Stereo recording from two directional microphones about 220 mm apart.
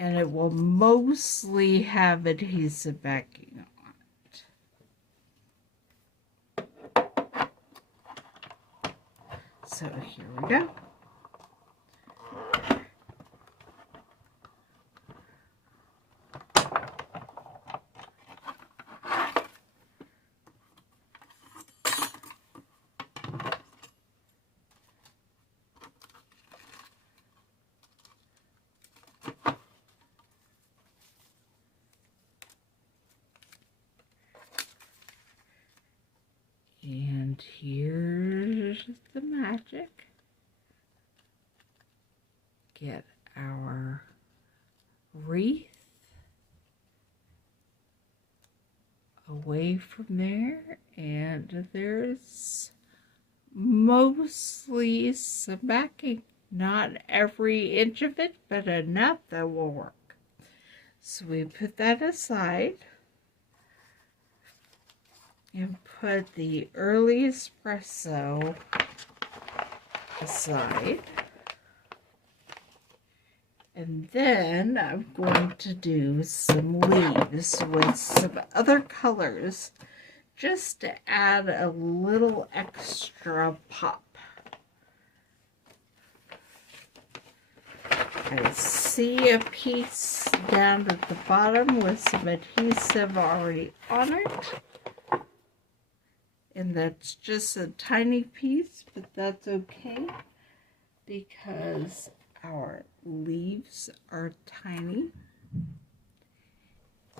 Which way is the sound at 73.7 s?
50° left (ahead or behind).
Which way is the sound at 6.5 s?
5° left (ahead or behind).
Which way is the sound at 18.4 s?
5° left (ahead or behind).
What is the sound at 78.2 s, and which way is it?
Speech, 45° left (ahead or behind).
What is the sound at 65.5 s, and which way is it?
Speech, 50° left (ahead or behind).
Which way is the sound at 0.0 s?
50° left (ahead or behind).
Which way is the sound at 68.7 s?
10° left (ahead or behind).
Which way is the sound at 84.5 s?
35° left (ahead or behind).